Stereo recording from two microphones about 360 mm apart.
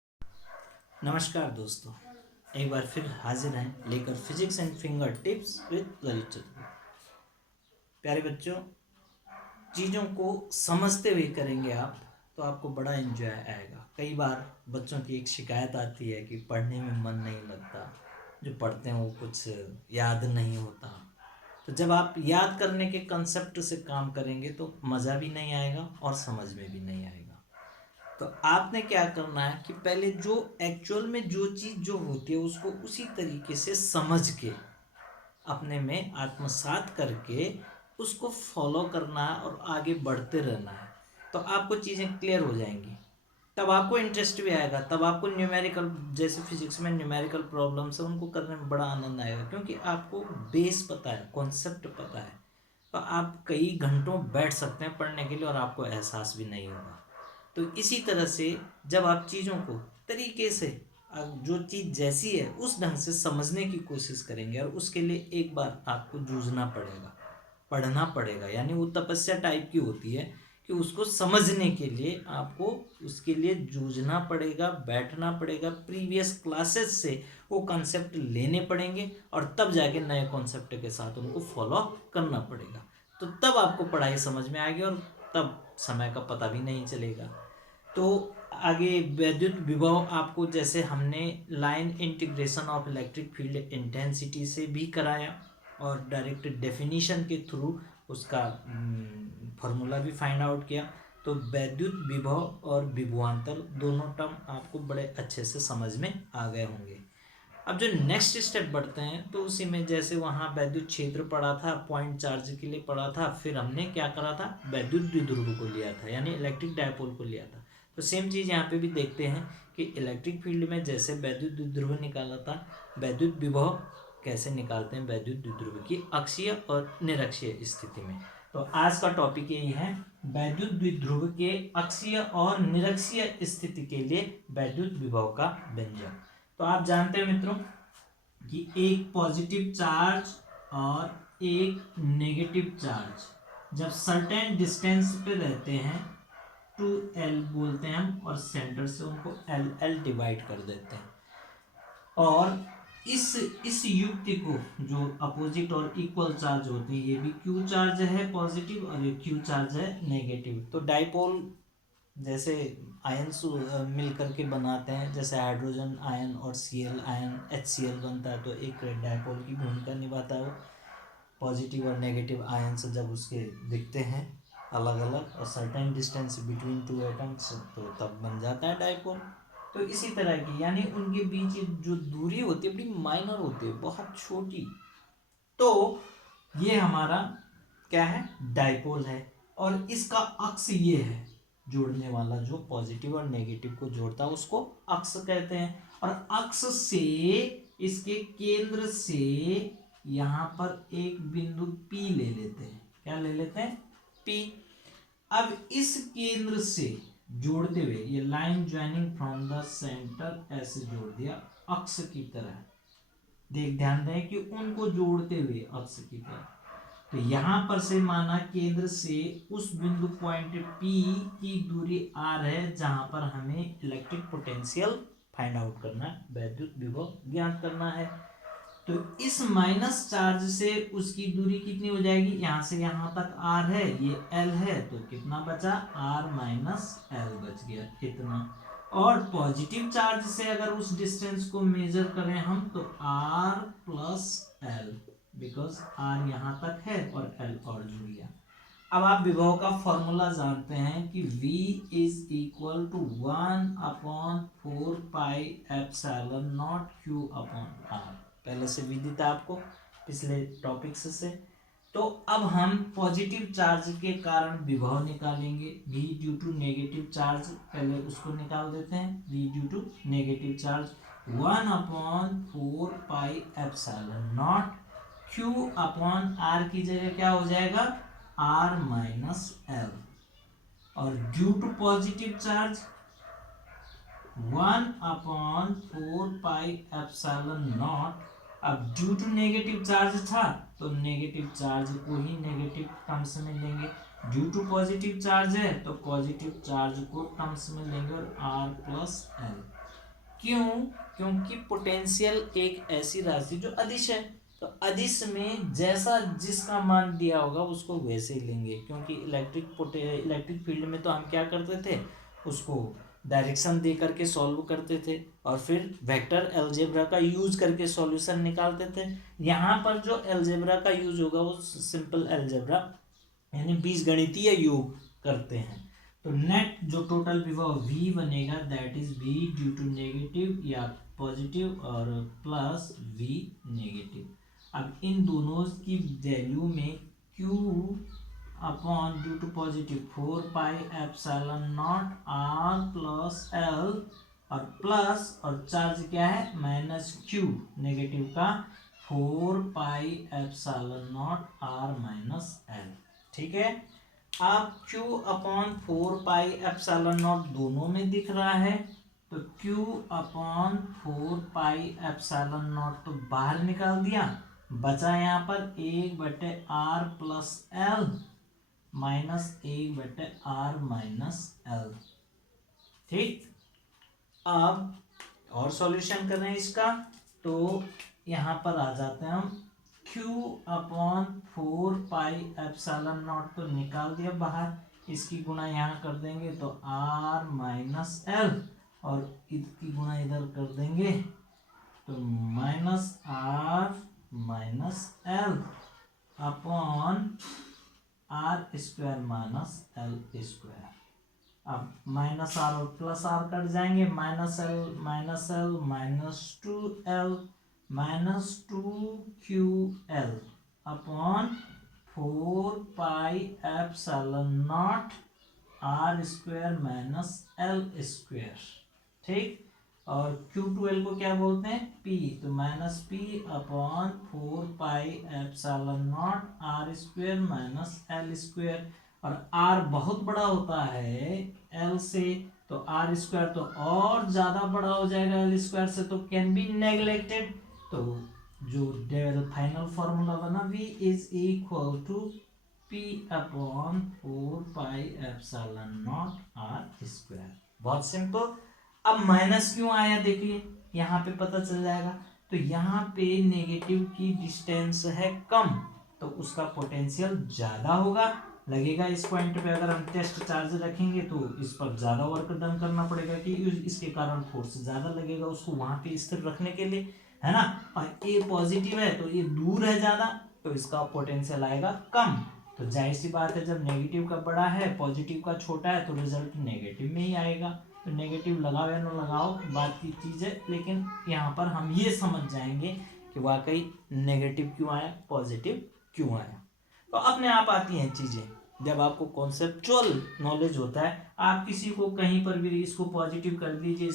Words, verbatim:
नमस्कार दोस्तों, एक बार फिर हाजिर हैं लेकर physics and finger tips with Lalit Chaturvedi. प्यारे बच्चों, चीज़ों को समझते हुए करेंगे आप तो आपको बड़ा एंजॉय आएगा। कई बार बच्चों की एक शिकायत आती है कि पढ़ने में मन नहीं लगता, जो पढ़ते हैं वो कुछ याद नहीं होता। तो जब आप याद करने के कंसेप्ट से काम करेंगे तो मज़ा भी नहीं आएगा और समझ में भी नहीं आएगा। तो आपने क्या करना है कि पहले जो एक्चुअल में जो चीज़ जो होती है उसको उसी तरीके से समझ के अपने में आत्मसात करके उसको फॉलो करना है और आगे बढ़ते रहना है। तो आपको चीज़ें क्लियर हो जाएंगी, तब आपको इंटरेस्ट भी आएगा, तब आपको न्यूमेरिकल, जैसे फिजिक्स में न्यूमेरिकल प्रॉब्लम्स है उनको करने में बड़ा आनंद आएगा, क्योंकि आपको बेस पता है, कॉन्सेप्ट पता है। तो आप कई घंटों बैठ सकते हैं पढ़ने के लिए और आपको एहसास भी नहीं होगा। तो इसी तरह से जब आप चीज़ों को तरीके से, जो चीज़ जैसी है उस ढंग से समझने की कोशिश करेंगे, और उसके लिए एक बार आपको जूझना पड़ेगा, पढ़ना पड़ेगा। यानी वो तपस्या टाइप की होती है कि उसको समझने के लिए आपको उसके लिए जूझना पड़ेगा, बैठना पड़ेगा, प्रीवियस क्लासेस से वो कॉन्सेप्ट लेने पड़ेंगे और तब जाके नए कॉन्सेप्ट के साथ उनको फॉलो करना पड़ेगा। तो तब आपको पढ़ाई समझ में आएगी और तब समय का पता भी नहीं चलेगा। तो आगे विद्युत विभव आपको, जैसे हमने line integration of electric field intensity से भी कराया और डायरेक्ट डेफिनेशन के थ्रू उसका फॉर्मूला भी फाइंड आउट किया। तो विद्युत विभव और विभवांतर दोनों टर्म आपको बड़े अच्छे से समझ में आ गए होंगे। अब जो नेक्स्ट स्टेप बढ़ते हैं तो उसी में, जैसे वहाँ विद्युत क्षेत्र पढ़ा था, पॉइंट चार्ज के लिए पढ़ा था, फिर हमने क्या करा था, विद्युत द्विध्रुव को लिया था, यानी इलेक्ट्रिक डायपोल को लिया था। तो सेम चीज़ यहाँ पे भी देखते हैं कि इलेक्ट्रिक फील्ड में जैसे विद्युत द्विध्रुव निकाला था, विद्युत विभव कैसे निकालते हैं विद्युत द्विध्रुव की अक्षीय और निरक्षीय स्थिति में। तो आज का टॉपिक यही है, विद्युत द्विध्रुव के अक्षीय और निरक्षीय स्थिति के लिए विद्युत विभव का व्यंजक। तो आप जानते हैं मित्रों कि एक पॉजिटिव चार्ज और एक नेगेटिव चार्ज जब सर्टेन डिस्टेंस पे रहते हैं, टू एल बोलते हैं हम, और सेंटर से उनको एल एल डिवाइड कर देते हैं। और इस इस युक्ति को, जो अपोजिट और इक्वल चार्ज होते हैं, ये भी क्यू चार्ज है पॉजिटिव और ये क्यू चार्ज है नेगेटिव। तो डाइपोल जैसे आयन्स मिल करके बनाते हैं, जैसे हाइड्रोजन आयन और C L ion, H C L बनता है, तो एक डाइपोल की भूमिका निभाता है वो। पॉजिटिव और नेगेटिव आयन्स जब उसके दिखते हैं अलग अलग और certain distance between two atoms, तो तब बन जाता है डाइपोल। तो इसी तरह की, यानी उनके बीच जो दूरी होती है बड़ी माइनर होती है, बहुत छोटी। तो ये हमारा क्या है, डाइपोल है, और इसका अक्ष ये है, जोड़ने वाला जो पॉजिटिव और नेगेटिव को जोड़ता है उसको अक्ष कहते हैं। और अक्ष से, इसके केंद्र से यहाँ पर एक बिंदु P ले लेते हैं। क्या ले लेते हैं, P। अब इस केंद्र से जोड़ते हुए ये line joining from the centre ऐसे जोड़ दिया अक्ष की तरह। देख ध्यान दें कि उनको जोड़ते हुए अक्ष की तरह। तो यहाँ पर से माना केंद्र से उस बिंदु पॉइंट P की दूरी R है, जहां पर हमें इलेक्ट्रिक पोटेंशियल फाइंड आउट करना है, विद्युत विभव ज्ञात करना है। तो इस माइनस चार्ज से उसकी दूरी कितनी हो जाएगी, यहाँ से यहाँ तक R है, ये L है, तो कितना बचा, R माइनस L बच गया, इतना। और पॉजिटिव चार्ज से अगर उस डिस्टेंस को मेजर करें हम, तो R plus L, because R यहाँ तक है और L और जुड़ गया। अब आप विभव का फॉर्मूला जानते हैं कि V is equal to one upon four pi epsilon not Q upon R। पहले से विदित है आपको, पिछले टॉपिक्स से। तो अब हम पॉजिटिव चार्ज के कारण विभव निकालेंगे, V due to negative charge, पहले उसको निकाल देते हैं। V due to negative charge one upon four pi epsilon not Q upon R की जगह क्या हो जाएगा R माइनस L, और due to positive charge one upon four pi epsilon not. अब ड्यू टू नेगेटिव चार्ज था तो negative charge को ही नेगेटिव टर्म्स में लेंगे, ड्यू टू पॉजिटिव चार्ज है तो पॉजिटिव चार्ज को टर्म्स में लेंगे और R प्लस एल। क्यों? क्योंकि पोटेंशियल एक ऐसी राशि जो अदिश है, तो अदिश में जैसा जिसका मान दिया होगा उसको वैसे ही लेंगे, क्योंकि इलेक्ट्रिक पोटे इलेक्ट्रिक फील्ड में तो हम क्या करते थे, उसको डायरेक्शन दे करके सॉल्व करते थे और फिर वेक्टर अलजेब्रा का यूज करके सॉल्यूशन निकालते थे। यहाँ पर जो अलजेब्रा का यूज होगा वो सिंपल अलजेब्रा यानी बीजगणितीय योग करते हैं। तो नेट जो टोटल विभव V बनेगा that is V due to negative या पॉजिटिव और प्लस V नेगेटिव। अब इन दोनों की वैल्यू में Q upon due to positive four pi epsilon not R plus L और प्लस और चार्ज क्या है माइनस Q नेगेटिव का four pi epsilon not R minus L। ठीक है, अब Q upon four pi epsilon not दोनों में दिख रहा है, तो Q upon four pi epsilon not तो बाहर निकाल दिया, बचा यहाँ पर एक बटे R प्लस L माइनस एक बटे R माइनस L। ठीक, अब और सॉल्यूशन कर रहे हैं इसका, तो यहाँ पर आ जाते हैं हम Q upon four pi epsilon not तो निकाल दिया बाहर, इसकी गुणा यहाँ कर देंगे तो R माइनस L और इसकी गुणा इधर कर देंगे तो minus R minus L upon R square minus L square. अब माइनस R और प्लस R कट जाएंगे, minus L minus L minus two L minus two Q L upon four pi epsilon not are square minus L square. ठीक, और Q twelve को क्या बोलते हैं P, तो minus P upon four pi epsilon not are square minus L square. और are बहुत बड़ा होता है एल से, तो आर स्क्वायर तो और ज्यादा बड़ा हो जाएगा एल स्क्वायर से, तो कैन बी नेग्लेक्टेड। तो जो फाइनल फॉर्मूला बना v is equal to p upon four pi epsilon not are square. बहुत सिंपल। अब माइनस क्यों आया देखिए, यहाँ पे पता चल जाएगा। तो यहाँ पे नेगेटिव की डिस्टेंस है कम, तो उसका पोटेंशियल ज्यादा होगा, लगेगा इस पॉइंट पे। अगर हम टेस्ट चार्ज रखेंगे तो इस पर ज्यादा वर्क डन करना पड़ेगा कि इसके कारण फोर्स ज्यादा लगेगा उसको वहां पे स्थिर रखने के लिए, है ना। और ये पॉजिटिव है तो ये दूर है ज्यादा, तो इसका पोटेंशियल आएगा कम। तो जाहिर सी बात है जब नेगेटिव का बड़ा है पॉजिटिव का छोटा है तो रिजल्ट नेगेटिव में ही आएगा। तो नेगेटिव लगाओ या ना लगाओ बात की चीज है, लेकिन यहाँ पर हम ये समझ जाएंगे कि वाकई नेगेटिव क्यों आया पॉजिटिव क्यों आया। तो अपने आप आती हैं चीजें जब आपको कॉन्सेप्चुअल नॉलेज होता है। आप किसी को कहीं पर भी इसको पॉजिटिव कर दीजिए,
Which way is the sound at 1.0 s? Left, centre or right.
Centre.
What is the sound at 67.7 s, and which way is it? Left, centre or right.
Speech, centre.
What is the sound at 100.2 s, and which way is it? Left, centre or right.
Speech, centre.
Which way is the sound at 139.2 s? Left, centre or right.
Centre.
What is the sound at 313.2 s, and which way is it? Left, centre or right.
Speech, centre.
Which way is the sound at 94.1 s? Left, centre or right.
Centre.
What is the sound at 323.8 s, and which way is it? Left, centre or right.
Speech, centre.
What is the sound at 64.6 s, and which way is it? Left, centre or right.
Speech, centre.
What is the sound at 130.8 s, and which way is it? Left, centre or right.
Speech, centre.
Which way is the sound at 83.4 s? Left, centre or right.
Centre.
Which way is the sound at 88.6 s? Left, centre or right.
Centre.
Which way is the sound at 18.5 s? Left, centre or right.
Centre.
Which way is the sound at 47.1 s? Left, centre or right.
Centre.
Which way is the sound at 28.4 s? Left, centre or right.
Centre.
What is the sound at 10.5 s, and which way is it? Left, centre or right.
Speech, centre.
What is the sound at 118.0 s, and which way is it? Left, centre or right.
Speech, centre.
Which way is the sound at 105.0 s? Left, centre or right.
Centre.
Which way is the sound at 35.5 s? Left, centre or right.
Centre.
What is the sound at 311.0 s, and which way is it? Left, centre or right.
Speech, centre.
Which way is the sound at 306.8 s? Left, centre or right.
Centre.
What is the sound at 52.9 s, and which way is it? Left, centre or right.
Speech, centre.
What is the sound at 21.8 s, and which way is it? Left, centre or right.
Speech, centre.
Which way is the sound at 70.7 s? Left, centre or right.
Centre.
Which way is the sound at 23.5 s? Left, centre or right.
Centre.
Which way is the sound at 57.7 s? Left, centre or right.
Centre.